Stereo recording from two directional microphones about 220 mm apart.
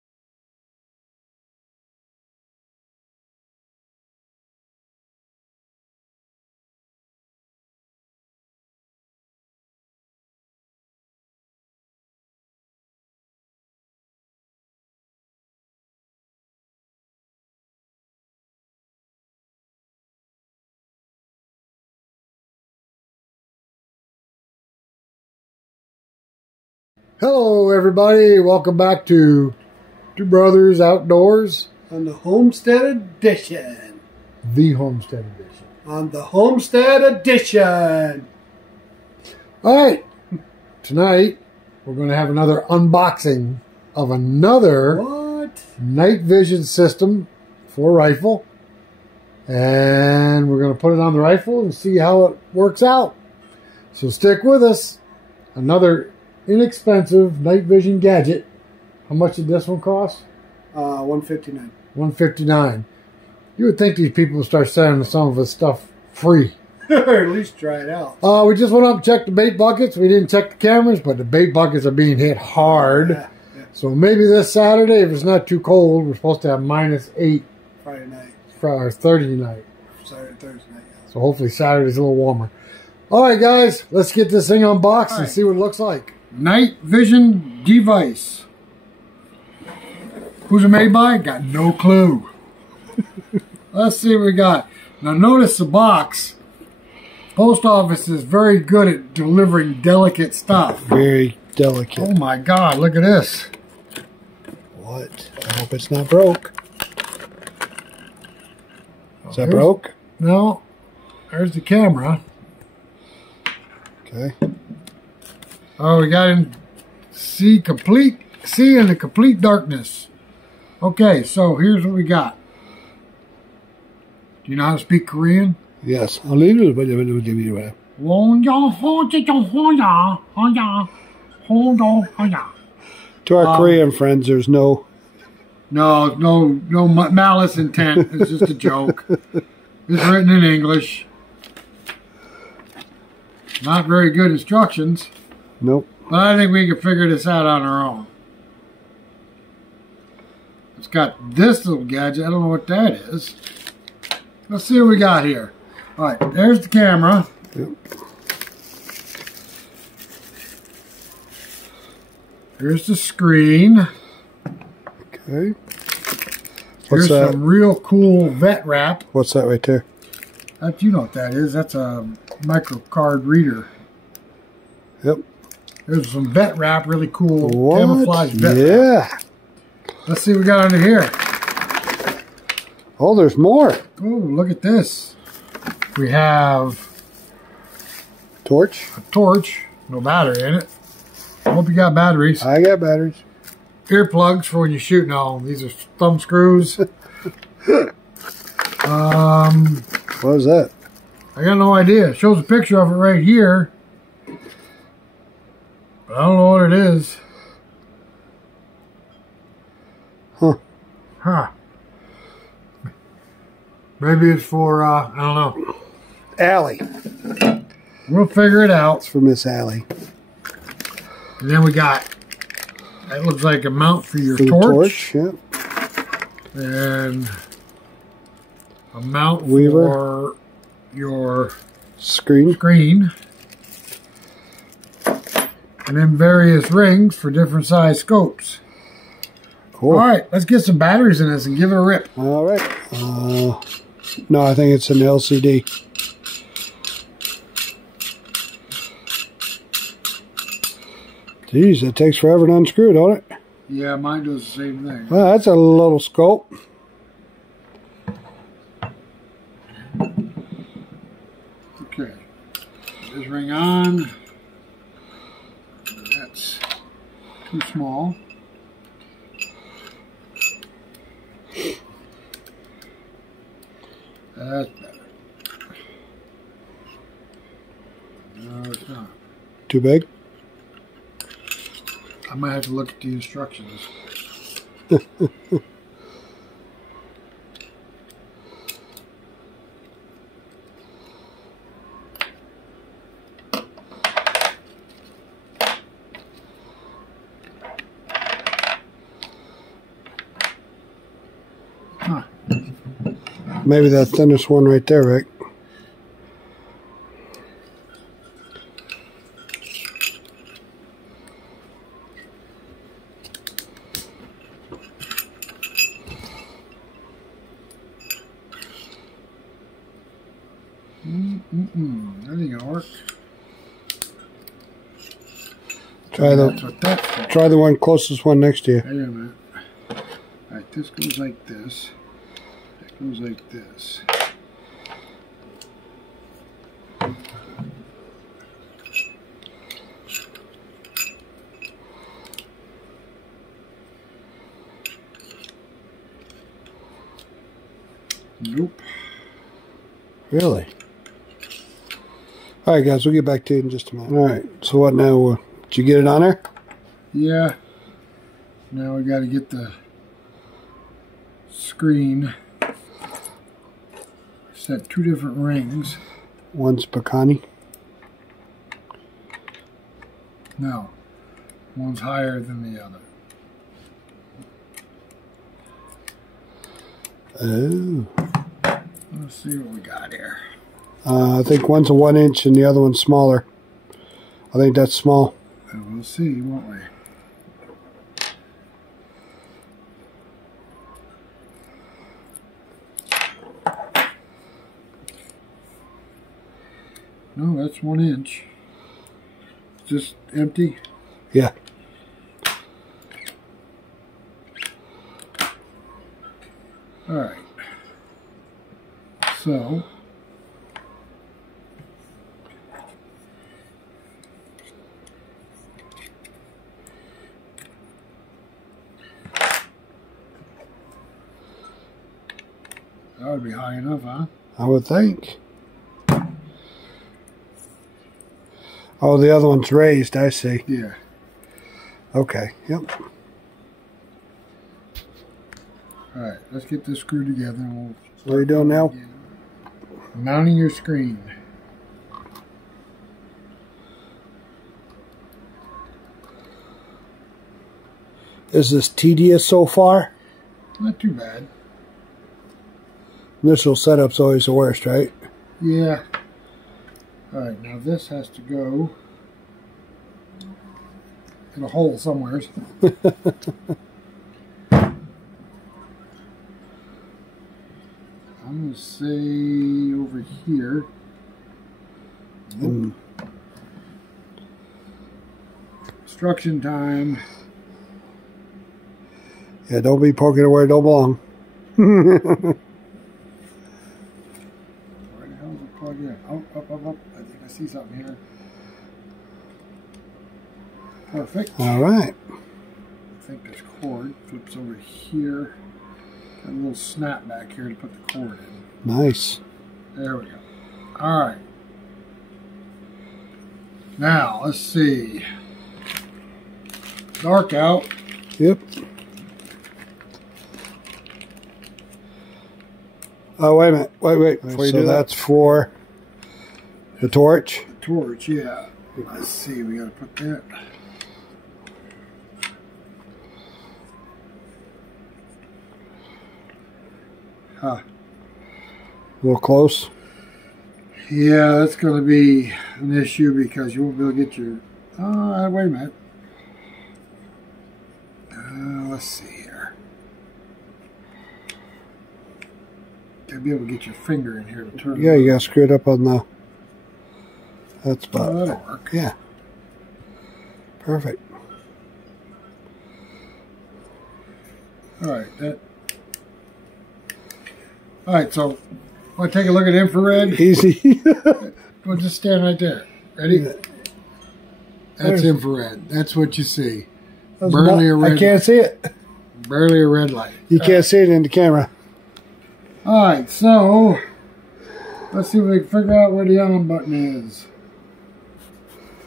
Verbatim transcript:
Hello everybody, welcome back to Two Brothers Outdoors. On the Homestead Edition. The Homestead Edition. On the Homestead Edition. Alright, tonight we're going to have another unboxing of another what? night vision system for rifle. And we're going to put it on the rifle and see how it works out. So stick with us. Another inexpensive night vision gadget. How much did this one cost? Uh, one fifty-nine. one fifty-nine. You would think these people would start selling some of this stuff free. Or at least try it out. Uh, we just went up and checked the bait buckets. We didn't check the cameras, but the bait buckets are being hit hard. Yeah, yeah. So maybe this Saturday, if it's not too cold, we're supposed to have minus eight. Friday night. Friday, Thursday night. Saturday, Thursday night. Yeah. So hopefully Saturday's a little warmer. All right, guys, let's get this thing unboxed and see what it looks like. Night vision device. Who's it made by? Got no clue. Let's see what we got. Now notice the box. Post office is very good at delivering delicate stuff. Very delicate. Oh my God, look at this. What? I hope it's not broke. Is that broke? No. There's the camera. Okay. Oh, we got in see complete, see in the complete darkness. Okay, so here's what we got. Do you know how to speak Korean? Yes. Wonja, to our um, Korean friends, there's no... No, no, no malice intent. It's just a joke. It's written in English. Not very good instructions. Nope. But I think we can figure this out on our own. It's got this little gadget. I don't know what that is. Let's see what we got here. All right, there's the camera. Yep. Here's the screen. Okay. What's Here's that? Some real cool vet wrap. What's that right there? That, you know what that is. That's a micro card reader. Yep. There's some vet wrap, really cool what? camouflage vet yeah. wrap. Let's see what we got under here. Oh, there's more. Oh, look at this. We have torch. A torch, no battery in it. I hope you got batteries. I got batteries. Earplugs for when you shoot. No, these are thumb screws. um, what is that? I got no idea. It shows a picture of it right here. But I don't know what it is. Huh. Huh. Maybe it's for, uh, I don't know. Allie. We'll figure it out. It's for Miss Allie. And then we got, that looks like a mount for your for torch. torch yeah. And a mount Weaver. for your screen. screen. And then various rings for different size scopes. Cool. All right, let's get some batteries in this and give it a rip. All right. Uh, no, I think it's an L C D. Geez, it takes forever to unscrew, don't it? Yeah, mine does the same thing. Well, that's a little scope. Okay. This ring on. That's too small. That's better. No, it's not. Too big? I might have to look at the instructions. Huh. Maybe the thinnest one right there, Rick. Mm-mm, that ain't gonna work. Try the try the one closest one next to you. Wait a minute. Alright, this goes like this. That goes like this. Nope. Really? Alright guys, we'll get back to you in just a minute. Alright, so what now? Uh, did you get it on there? Yeah. Now we got to get the screen. Set two different rings. One's Picatinny. No. One's higher than the other. Oh. Let's see what we got here. Uh, I think one's a one inch and the other one's smaller. I think that's small. And we'll see, won't we? No, that's one inch. It's just empty? Yeah. Alright. So... that would be high enough, huh? I would think. Oh, the other one's raised, I see. Yeah. Okay, yep. Alright, let's get this screw together and we'll... What are you doing now? Again. Mounting your screen. Is this tedious so far? Not too bad. Initial setup's always the worst, right? Yeah. Alright, now this has to go in a hole somewhere. I'm going to say over here. Mm. Instruction time. Yeah, don't be poking it where it don't belong. Where the hell is it plugged in? Oh, up, up, up. I think I see something here. Perfect. All right. I think this cord flips over here. Got a little snap back here to put the cord in. Nice. There we go. All right. Now, let's see. Dark out. Yep. Oh, wait a minute. Wait, wait. Before you so do that's that. For the torch? The torch, yeah. Let's see. We got to put that. Huh. A little close? Yeah, that's going to be an issue because you won't be able to get your... Uh, wait a minute. Uh, let's see here. You'll be able to get your finger in here to turn. Yeah, you got to screw it up on the... That's about... Oh, that'll work. Yeah. Perfect. Alright, that... Alright, so... Want to take a look at infrared? Easy. We'll just stand right there. Ready? Yeah. That's There's, infrared. That's what you see. Barely a red I can't light. see it. Barely a red light. You All can't right. see it in the camera. Alright, so let's see if we can figure out where the on button is.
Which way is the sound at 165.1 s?
5° left (ahead or behind).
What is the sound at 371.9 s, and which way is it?
Speech, centre (ahead or behind).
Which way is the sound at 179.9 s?
Centre (ahead or behind).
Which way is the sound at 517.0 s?
Centre (ahead or behind).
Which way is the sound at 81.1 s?
15° left (ahead or behind).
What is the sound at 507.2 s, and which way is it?
Speech, 5° left (ahead or behind).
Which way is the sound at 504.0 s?
Centre (ahead or behind).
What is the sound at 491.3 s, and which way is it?
Speech, 10° right (ahead or behind).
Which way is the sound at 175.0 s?
Centre (ahead or behind).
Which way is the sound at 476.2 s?
Centre (ahead or behind).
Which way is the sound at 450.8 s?
5° right (ahead or behind).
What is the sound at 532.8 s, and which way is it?
Speech, centre (ahead or behind).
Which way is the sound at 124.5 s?
Centre (ahead or behind).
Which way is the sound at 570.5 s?
Centre (ahead or behind).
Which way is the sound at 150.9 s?
Centre (ahead or behind).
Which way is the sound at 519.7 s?
5° left (ahead or behind).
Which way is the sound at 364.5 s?
Centre (ahead or behind).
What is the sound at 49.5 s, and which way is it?
Speech, 15° left (ahead or behind).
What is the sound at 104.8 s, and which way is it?
Speech, centre (ahead or behind).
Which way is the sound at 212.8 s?
5° right (ahead or behind).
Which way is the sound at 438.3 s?
10° left (ahead or behind).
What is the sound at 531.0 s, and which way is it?
Speech, centre (ahead or behind).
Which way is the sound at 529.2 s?
5° left (ahead or behind).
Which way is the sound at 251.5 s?
5° left (ahead or behind).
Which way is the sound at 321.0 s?
Centre (ahead or behind).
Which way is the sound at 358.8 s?
Centre (ahead or behind).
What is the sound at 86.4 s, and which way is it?
A man's voice, centre (ahead or behind).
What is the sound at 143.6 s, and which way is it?
Speech, 5° left (ahead or behind).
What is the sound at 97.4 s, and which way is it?
Speech, 15° right (ahead or behind).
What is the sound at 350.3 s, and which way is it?
Speech, 5° left (ahead or behind).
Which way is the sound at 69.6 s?
15° left (ahead or behind).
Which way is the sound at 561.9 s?
15° left (ahead or behind).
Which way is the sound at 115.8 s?
Centre (ahead or behind).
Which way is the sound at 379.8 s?
Centre (ahead or behind).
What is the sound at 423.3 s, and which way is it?
Speech, 5° left (ahead or behind).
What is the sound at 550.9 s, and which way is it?
Speech, 5° left (ahead or behind).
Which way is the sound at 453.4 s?
10° left (ahead or behind).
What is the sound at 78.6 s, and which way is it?
Speech, 15° left (ahead or behind).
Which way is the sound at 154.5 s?
Centre (ahead or behind).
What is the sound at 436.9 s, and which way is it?
Speech, centre (ahead or behind).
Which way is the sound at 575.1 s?
Centre (ahead or behind).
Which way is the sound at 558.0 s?
Centre (ahead or behind).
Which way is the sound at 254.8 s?
5° left (ahead or behind).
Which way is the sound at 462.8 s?
10° left (ahead or behind).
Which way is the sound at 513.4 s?
15° left (ahead or behind).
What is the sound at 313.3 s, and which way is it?
Typing, 5° left (ahead or behind).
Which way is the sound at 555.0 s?
5° left (ahead or behind).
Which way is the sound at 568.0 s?
10° right (ahead or behind).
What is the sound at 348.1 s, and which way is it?
Speech, centre (ahead or behind).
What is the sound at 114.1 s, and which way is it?
Speech, centre (ahead or behind).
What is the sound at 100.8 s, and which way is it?
Speech, centre (ahead or behind).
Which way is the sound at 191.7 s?
Centre (ahead or behind).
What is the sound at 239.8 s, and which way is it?
Speech, 5° left (ahead or behind).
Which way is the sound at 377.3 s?
5° right (ahead or behind).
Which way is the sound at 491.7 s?
5° left (ahead or behind).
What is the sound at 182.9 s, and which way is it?
Speech, centre (ahead or behind).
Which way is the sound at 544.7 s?
5° left (ahead or behind).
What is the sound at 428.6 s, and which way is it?
Speech, 5° right (ahead or behind).